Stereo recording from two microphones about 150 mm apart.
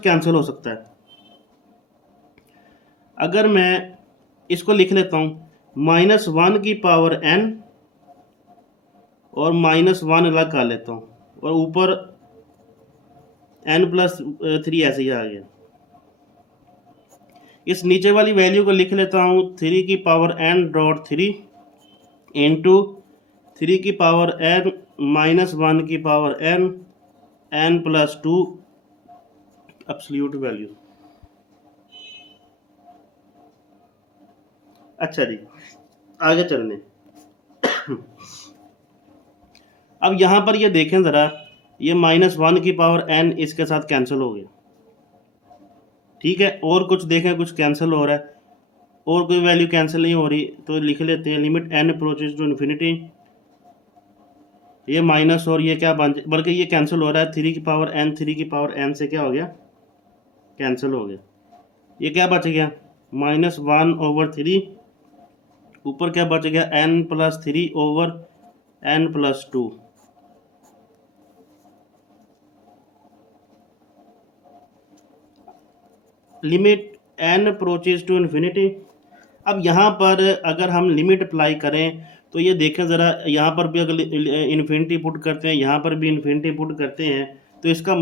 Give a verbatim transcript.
Cancel हो सकता है। अगर मैं इसको लिख लेता हूँ माइनस वन की पावर एन और माइनस वन अलग कर लेता हूँ और ऊपर एन प्लस थ्री ऐसे ही आ गया। इस नीचे वाली वैल्यू को लिख लेता हूँ थ्री की power N dot three into three की पावर एन माइनस वन की power N N plus two absolute value. अच्छा जी, आगे चलने। अब यहाँ पर ये देखें ज़रा, ये माइनस वन की पावर एन इसके साथ कैंसिल हो गया, ठीक है। और कुछ देखें, कुछ कैंसिल हो रहा है और कोई वैल्यू कैंसिल नहीं हो रही, तो लिख लेते हैं limit N approaches to infinity. ये माइनस और ये क्या बन, बल्कि ये कैंसिल हो रहा है, थ्री की पावर एन थ्री की पावर एन से क्या हो गया, कैंसिल हो गया। ये क्या बच गया, माइनस वन ओवर थ्री, ऊपर क्या बच गया N plus three over N plus two. Limit N approaches to infinity. अब यहाँ पर अगर हम लिमिट अप्लाई करें तो ये देखें ज़रा, यहाँ पर भी अगर इन्फिनिटी पुट करते हैं, यहाँ पर भी इन्फिनिटी पुट करते हैं, तो इसका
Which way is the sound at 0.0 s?
55° left (ahead or behind).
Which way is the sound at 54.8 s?
55° left (ahead or behind).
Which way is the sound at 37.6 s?
40° left (ahead or behind).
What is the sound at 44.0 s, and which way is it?
Speech, 55° left (ahead or behind).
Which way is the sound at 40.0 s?
55° left (ahead or behind).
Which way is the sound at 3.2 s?
55° left (ahead or behind).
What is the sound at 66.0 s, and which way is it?
Speech, 50° left (ahead or behind).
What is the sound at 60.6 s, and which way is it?
Speech, 65° left (ahead or behind).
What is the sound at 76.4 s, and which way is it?
A man's voice, 55° left (ahead or behind).